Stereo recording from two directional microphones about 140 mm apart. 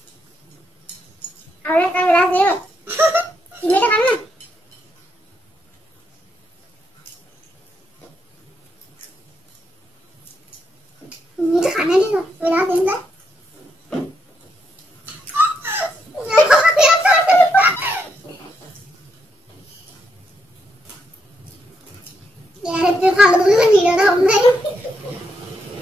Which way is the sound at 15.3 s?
15° right (ahead or behind).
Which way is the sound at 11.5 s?
5° right (ahead or behind).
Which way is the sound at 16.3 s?
5° right (ahead or behind).